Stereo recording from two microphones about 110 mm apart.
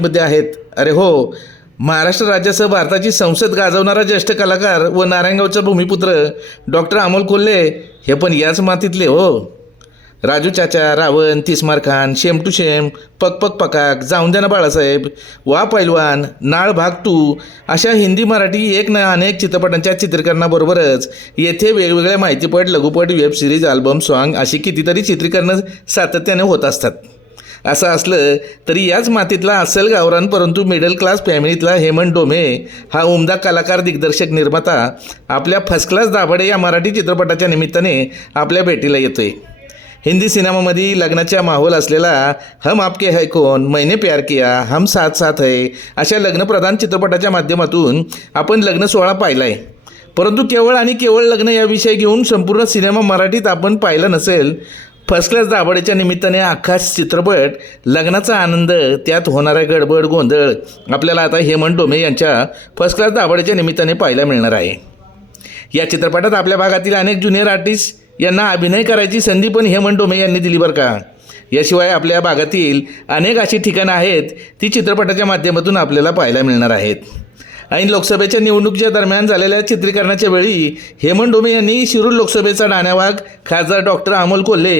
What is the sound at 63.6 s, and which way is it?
A man's voice, 20° left (ahead or behind).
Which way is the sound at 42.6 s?
25° left (ahead or behind).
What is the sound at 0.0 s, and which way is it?
A man's voice, 30° left (ahead or behind).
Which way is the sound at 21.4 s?
25° left (ahead or behind).